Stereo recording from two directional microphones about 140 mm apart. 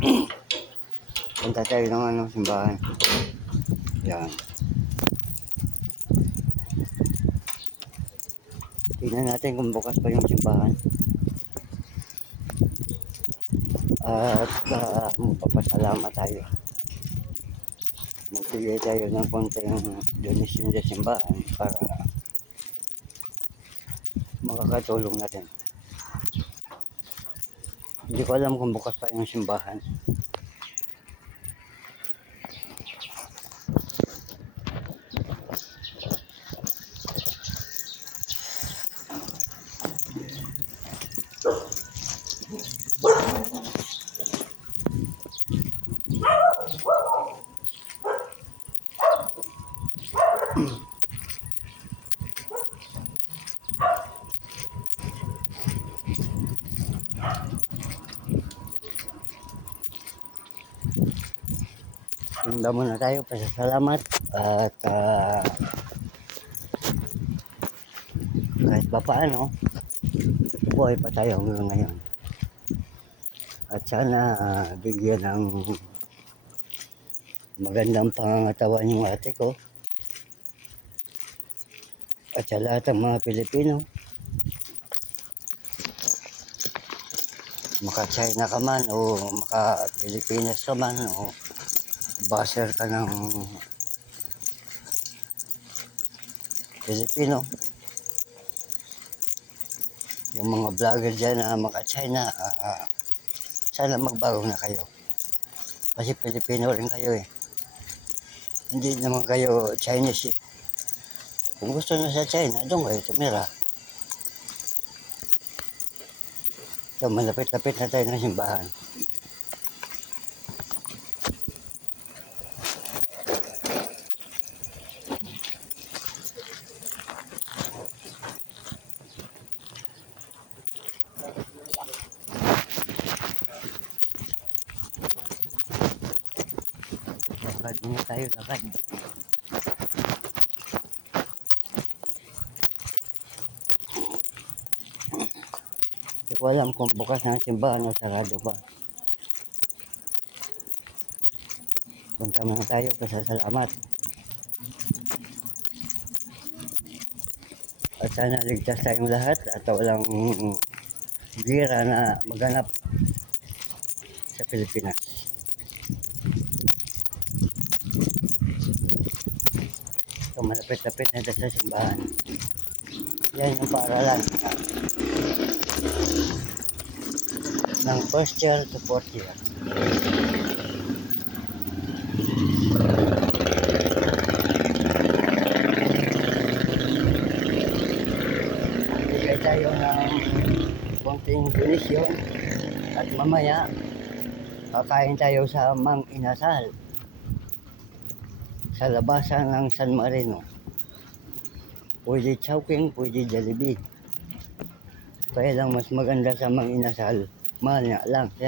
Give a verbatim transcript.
Punta tayo ng ano, simbahan. Yan. Tingnan natin kung bukas pa yung simbahan. At uh, magpapasalamat tayo. Magbigay tayo ng konting donation sa simbahan para makakatulong natin. Hindi ko alam kung bukas pa yung simbahan. Handa muna tayo, pasasalamat at uh, kahit pa paano buhay pa tayo hanggang ngayon at sana uh, bigyan ng magandang pangangatawan yung ate ko at sa lahat ng mga Pilipino, maka-China ka man o maka-Pilipinas ka man o baser ka ng Pilipino, yung mga vlogger dyan na maka-China, uh, sana magbago na kayo kasi Pilipino rin kayo eh, hindi naman kayo Chinese eh. Kung gusto na sa China, doon kayo tumira. So malapit-lapit na tayo ng simbahan. Lakad muna tayo, lakad. Hindi ko alam kung bukas ng simbahan o sarado ba. Punta muna tayo, pasasalamat. At sana ligtas tayong lahat at walang gira na maganap sa Pilipinas. So malapit-lapit na tayo sa simbahan. Yan yung paaralan ng first year to fourth year. Bigay tayo ng konting donation at mamaya kakain tayo sa Mang Inasal sa labasan ng San Marino. Pwede Chowking, pwede Jollibee. Kaya lang mas maganda sa Mang Inasal. Mahal nga lang.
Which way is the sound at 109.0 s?
35° right (ahead or behind).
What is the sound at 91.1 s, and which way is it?
Speech, 20° right (ahead or behind).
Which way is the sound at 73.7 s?
55° right (ahead or behind).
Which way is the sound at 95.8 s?
60° left (ahead or behind).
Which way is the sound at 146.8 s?
45° right (ahead or behind).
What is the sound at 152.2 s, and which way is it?
Speech, 40° right (ahead or behind).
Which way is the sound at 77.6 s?
55° right (ahead or behind).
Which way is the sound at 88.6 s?
35° right (ahead or behind).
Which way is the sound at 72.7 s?
45° left (ahead or behind).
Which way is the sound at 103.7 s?
45° right (ahead or behind).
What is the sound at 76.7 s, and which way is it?
Keys jangling, 60° left (ahead or behind).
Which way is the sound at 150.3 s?
35° left (ahead or behind).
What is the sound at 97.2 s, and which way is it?
Speech, 40° right (ahead or behind).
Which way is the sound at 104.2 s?
40° right (ahead or behind).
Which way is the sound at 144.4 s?
35° left (ahead or behind).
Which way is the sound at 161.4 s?
65° right (ahead or behind).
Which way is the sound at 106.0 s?
40° right (ahead or behind).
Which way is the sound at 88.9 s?
15° right (ahead or behind).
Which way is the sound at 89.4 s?
45° right (ahead or behind).